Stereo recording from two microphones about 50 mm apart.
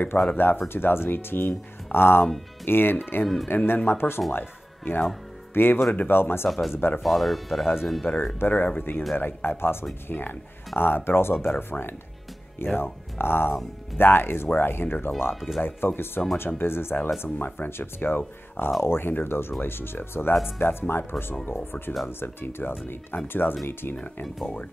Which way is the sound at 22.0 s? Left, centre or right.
Left.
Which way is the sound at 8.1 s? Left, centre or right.
Left.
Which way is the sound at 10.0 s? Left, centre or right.
Left.